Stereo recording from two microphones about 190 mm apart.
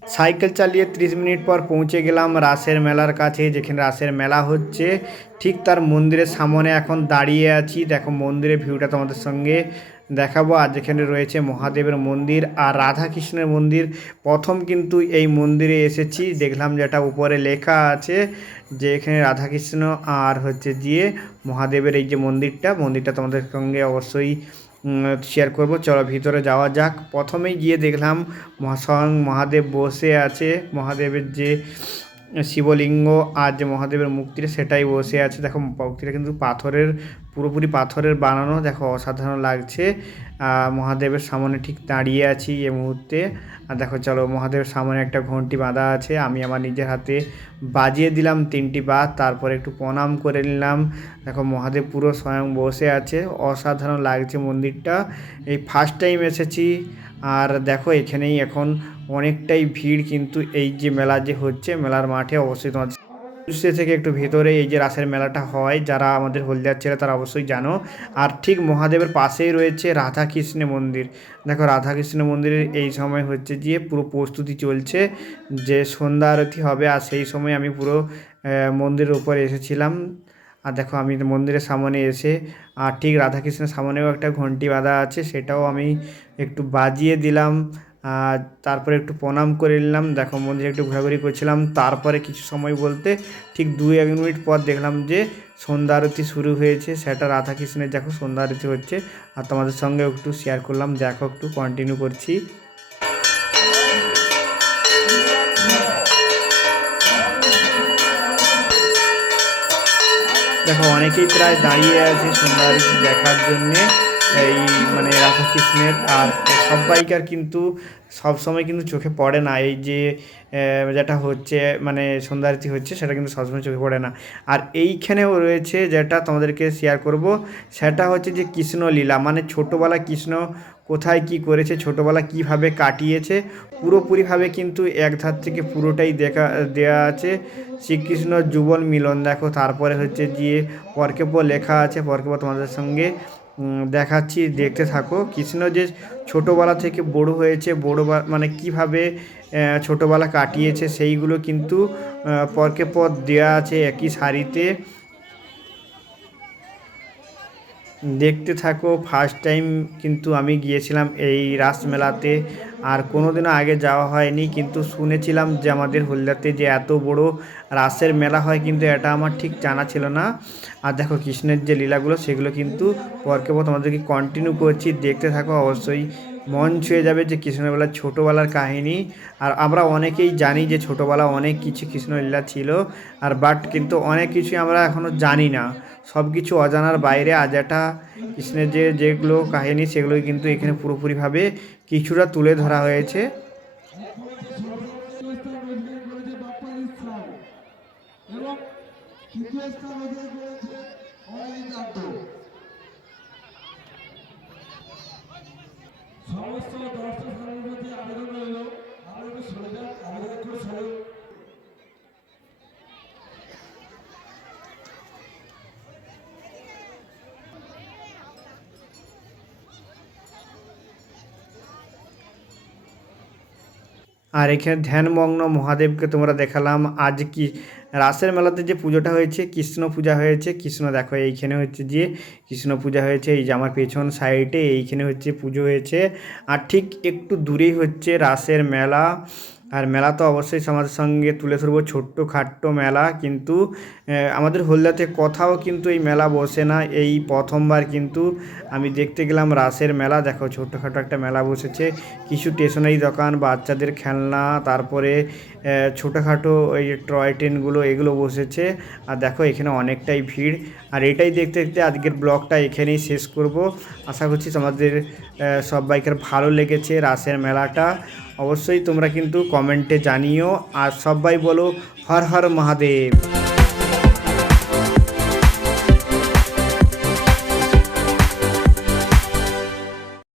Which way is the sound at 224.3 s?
5° left (ahead or behind).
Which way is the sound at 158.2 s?
Centre (ahead or behind).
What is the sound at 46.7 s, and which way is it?
Speech, 5° left (ahead or behind).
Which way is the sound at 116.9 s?
Centre (ahead or behind).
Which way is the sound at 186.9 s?
5° left (ahead or behind).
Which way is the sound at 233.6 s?
5° left (ahead or behind).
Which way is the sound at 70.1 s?
Centre (ahead or behind).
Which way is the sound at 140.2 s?
5° left (ahead or behind).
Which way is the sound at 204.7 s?
45° left (ahead or behind).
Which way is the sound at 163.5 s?
5° left (ahead or behind).